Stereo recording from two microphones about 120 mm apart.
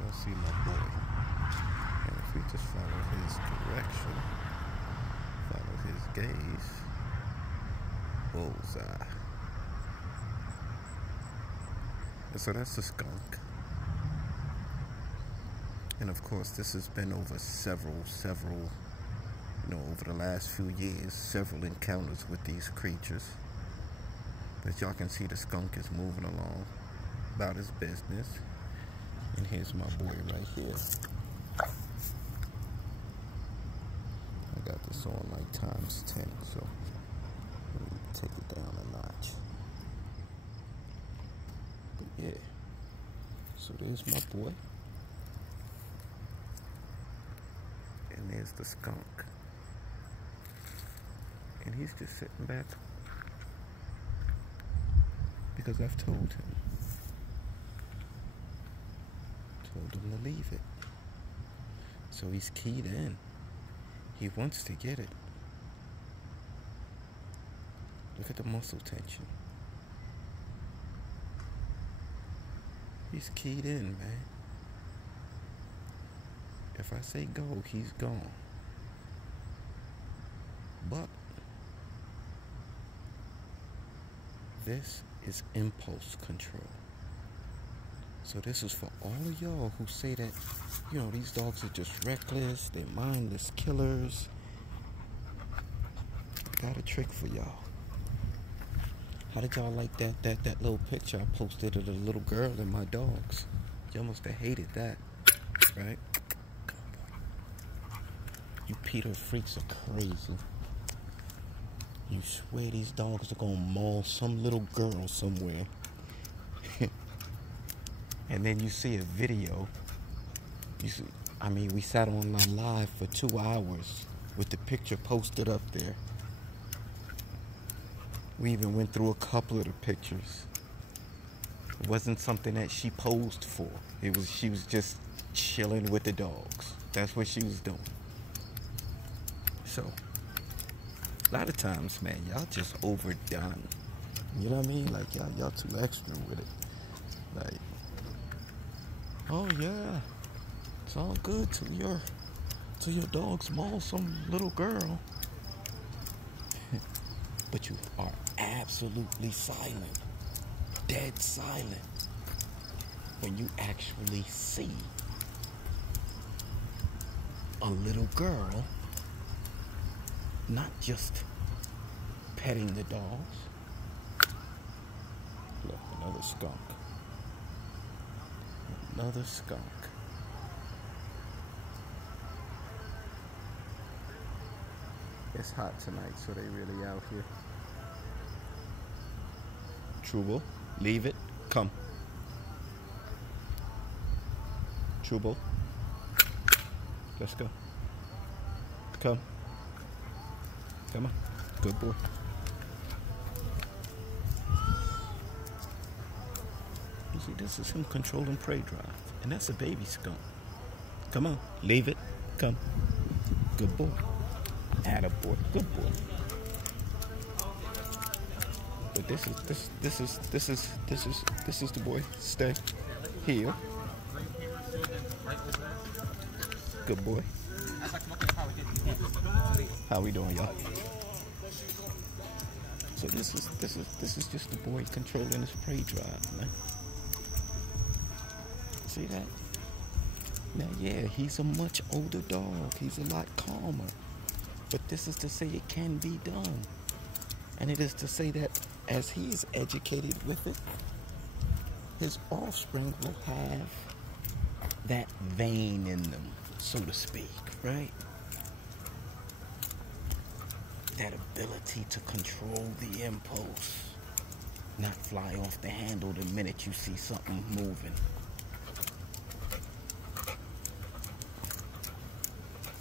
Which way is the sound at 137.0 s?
70° right (ahead or behind).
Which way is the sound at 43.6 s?
50° right (ahead or behind).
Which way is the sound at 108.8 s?
55° right (ahead or behind).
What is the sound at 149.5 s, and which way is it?
Speech, 80° right.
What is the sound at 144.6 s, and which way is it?
Speech, 40° right (ahead or behind).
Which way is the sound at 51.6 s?
20° right (ahead or behind).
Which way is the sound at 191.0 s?
90° right.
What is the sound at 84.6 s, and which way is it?
Speech, 50° right (ahead or behind).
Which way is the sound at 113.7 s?
90° right.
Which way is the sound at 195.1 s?
90° right.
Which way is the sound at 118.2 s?
75° right (ahead or behind).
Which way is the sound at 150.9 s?
50° right (ahead or behind).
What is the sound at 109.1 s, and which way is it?
Speech, 60° right (ahead or behind).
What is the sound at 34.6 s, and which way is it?
Speech, 45° right (ahead or behind).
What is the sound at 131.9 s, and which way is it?
Speech, 65° right (ahead or behind).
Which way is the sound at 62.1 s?
50° right (ahead or behind).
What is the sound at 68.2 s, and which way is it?
Speech, 50° right (ahead or behind).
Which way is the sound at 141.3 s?
65° right (ahead or behind).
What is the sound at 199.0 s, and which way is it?
Speech, 90° right.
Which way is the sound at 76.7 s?
45° right (ahead or behind).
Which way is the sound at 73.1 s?
40° right (ahead or behind).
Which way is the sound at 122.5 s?
75° right (ahead or behind).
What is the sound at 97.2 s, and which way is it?
Speech, 85° right.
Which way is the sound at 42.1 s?
50° right (ahead or behind).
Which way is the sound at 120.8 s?
70° right (ahead or behind).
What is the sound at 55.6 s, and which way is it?
Speech, 35° right (ahead or behind).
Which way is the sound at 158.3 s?
90° right.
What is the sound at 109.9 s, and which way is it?
Speech, 55° right (ahead or behind).